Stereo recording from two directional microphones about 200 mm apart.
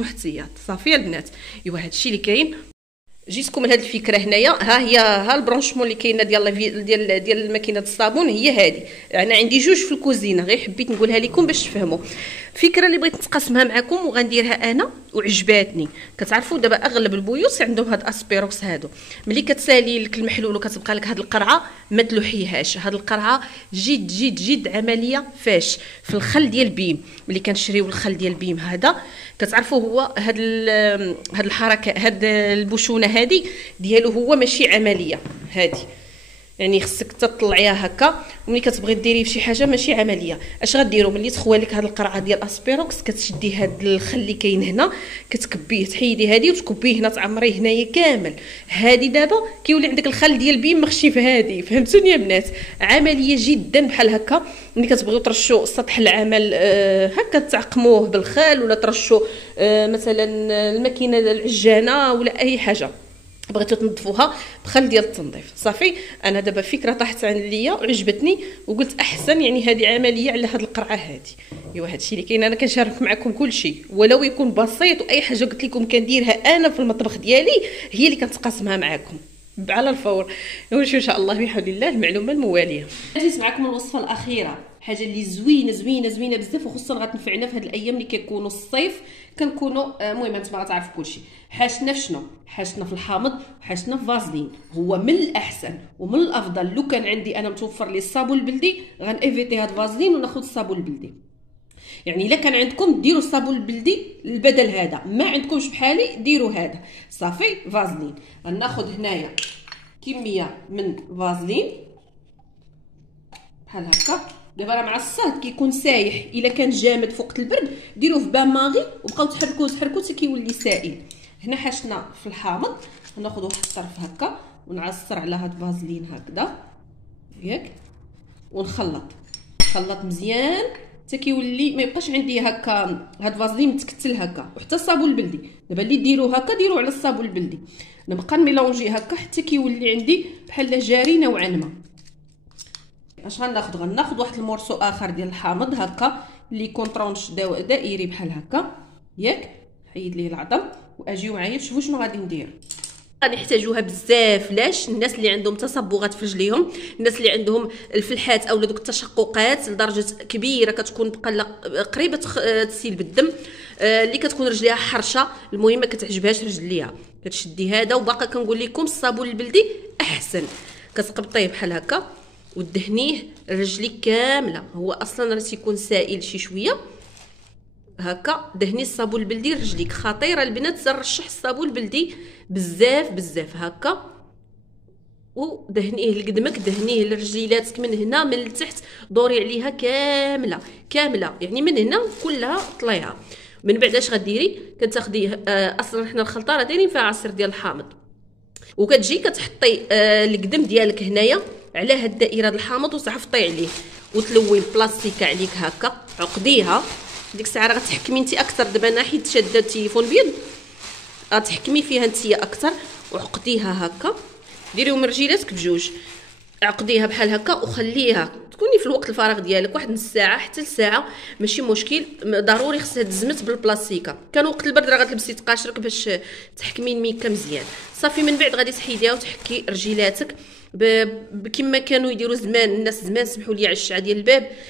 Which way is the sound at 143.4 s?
35° left (ahead or behind).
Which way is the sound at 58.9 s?
15° left (ahead or behind).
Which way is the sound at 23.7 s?
Centre (ahead or behind).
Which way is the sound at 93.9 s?
30° left (ahead or behind).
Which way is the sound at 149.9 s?
30° left (ahead or behind).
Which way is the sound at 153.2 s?
5° left (ahead or behind).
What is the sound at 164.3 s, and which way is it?
Speech, centre (ahead or behind).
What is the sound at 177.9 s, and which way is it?
Speech, centre (ahead or behind).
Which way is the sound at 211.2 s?
Centre (ahead or behind).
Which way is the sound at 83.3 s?
35° left (ahead or behind).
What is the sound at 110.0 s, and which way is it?
Speech, 30° left (ahead or behind).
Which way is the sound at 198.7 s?
Centre (ahead or behind).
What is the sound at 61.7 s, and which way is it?
A man's voice, 5° right (ahead or behind).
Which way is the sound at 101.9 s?
30° left (ahead or behind).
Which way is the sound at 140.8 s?
30° left (ahead or behind).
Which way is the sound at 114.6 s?
35° left (ahead or behind).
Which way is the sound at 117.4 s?
30° left (ahead or behind).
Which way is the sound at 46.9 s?
5° right (ahead or behind).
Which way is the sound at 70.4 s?
Centre (ahead or behind).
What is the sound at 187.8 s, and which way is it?
A woman's voice, centre (ahead or behind).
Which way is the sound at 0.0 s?
Centre (ahead or behind).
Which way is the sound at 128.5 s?
30° left (ahead or behind).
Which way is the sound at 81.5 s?
10° left (ahead or behind).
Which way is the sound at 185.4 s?
Centre (ahead or behind).